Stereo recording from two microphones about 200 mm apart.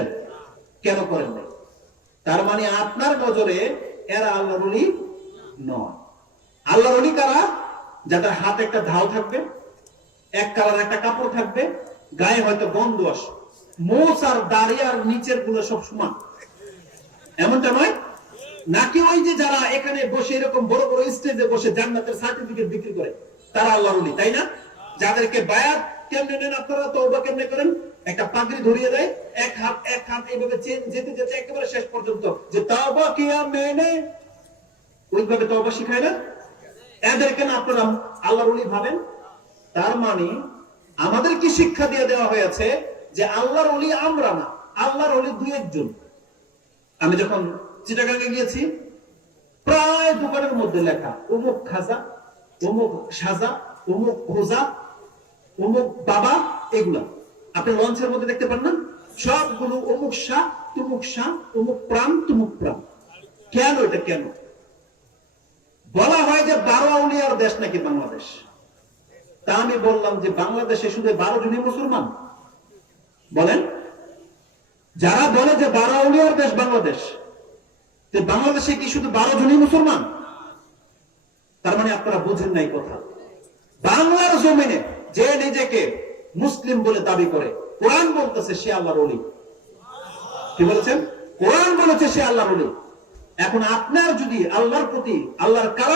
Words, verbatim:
কেন করেন নাই? তার মানে আপনার নজরে এরা আল্লাহর ওলি নয়। আল্লাহর ওলি কারা? যাদের হাতে একটা ঢাল থাকবে, এক কালার একটা কাপড় থাকবে, গায়ে হয়তো গন্ধ আসে, মোচ আর দাড়ি আর নিচের গুলো সব সমান, এমনটা নয় নাকি? ওই যে যারা এখানে বসে এরকম বড় বড় স্টেজে বসে জান্নাতের সার্টিফিকেট বিক্রি করে তারা আল্লাহর ওলি, তাই না? যাদেরকে বায়াত কেমনে নেন আপনারা, তওবা কেমনে করেন? একটা পাগড়ি ধরিয়ে দেয়, এক হাত এক হাত এইভাবে যেতে যেতে একেবারে শেষ পর্যন্ত যে তওবা কিয়া মেনে, ওইভাবে তওবা শিখায় না? এদেরকে না আপনারা আল্লাহর ওলি ভাবেন? তার মানে আমাদের কি শিক্ষা দিয়ে দেওয়া হয়েছে যে আল্লাহর ওলি আমরা না, আল্লাহর ওলি দুই একজন। আমি যখন চিটাগাঙ্গে গিয়েছি, প্রায় দোকানের মধ্যে লেখা অমুক খাজা, অমুক সাজা, অমুক হোজা, অমুক বাবা, এগুলা আপনি লঞ্চের মধ্যে দেখতে পান না? সবগুলো অমুক শাহ, তুমুক শাহ, অমুক প্রাণ, তুমুক প্রাণ। কেন এটা? কেন বলা হয় যে বারো আউলিয়ার দেশ নাকি বাংলাদেশ? তা আমি বললাম যে বাংলাদেশে শুধু বারো জনই মুসলমান? বলেন, যারা বলে যে বারো আউলিয়ার দেশ বাংলাদেশ, বাংলাদেশে কি শুধু বারো জনই মুসলমান? তার মানে আপনারা বুঝেন নাই কথা। বাংলার জমিনে যে নিজেকে মুসলিম বলে দাবি করে, কোরআন বলতেছে সে আল্লাহর ওলি। কি বলেছেন? কোরআন বলেছে সে আল্লাহর ওলি। এখন আপনার যদি আল্লাহর প্রতি, আল্লাহর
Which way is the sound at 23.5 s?
60° right (ahead or behind).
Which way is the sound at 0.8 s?
60° right (ahead or behind).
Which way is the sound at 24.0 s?
60° right (ahead or behind).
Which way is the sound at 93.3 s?
60° right (ahead or behind).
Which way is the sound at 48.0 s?
60° right (ahead or behind).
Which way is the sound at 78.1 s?
60° right (ahead or behind).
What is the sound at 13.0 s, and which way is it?
A man's voice, 60° right (ahead or behind).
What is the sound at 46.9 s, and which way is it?
A man's voice, 60° right (ahead or behind).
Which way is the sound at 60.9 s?
60° right (ahead or behind).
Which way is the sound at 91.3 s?
60° right (ahead or behind).